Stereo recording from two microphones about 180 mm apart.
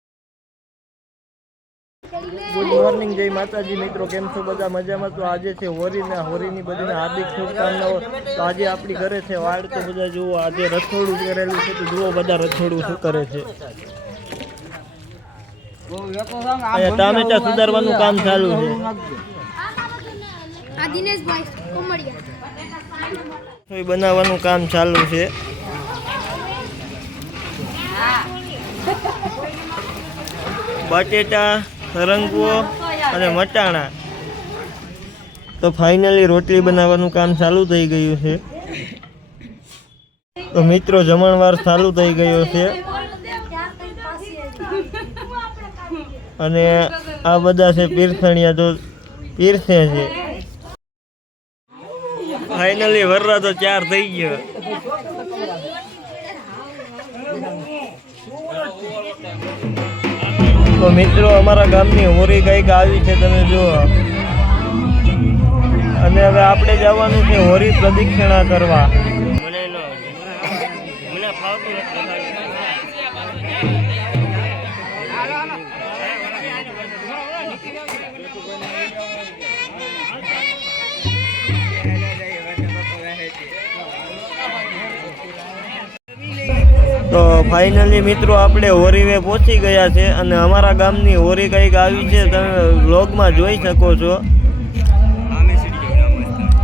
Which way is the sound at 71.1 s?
45° right (ahead or behind).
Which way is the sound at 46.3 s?
30° left (ahead or behind).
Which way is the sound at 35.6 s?
25° left (ahead or behind).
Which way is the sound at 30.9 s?
5° left (ahead or behind).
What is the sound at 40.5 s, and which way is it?
A man's voice, 30° left (ahead or behind).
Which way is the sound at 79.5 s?
25° right (ahead or behind).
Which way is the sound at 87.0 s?
15° left (ahead or behind).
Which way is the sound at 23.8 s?
5° left (ahead or behind).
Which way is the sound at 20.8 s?
60° left (ahead or behind).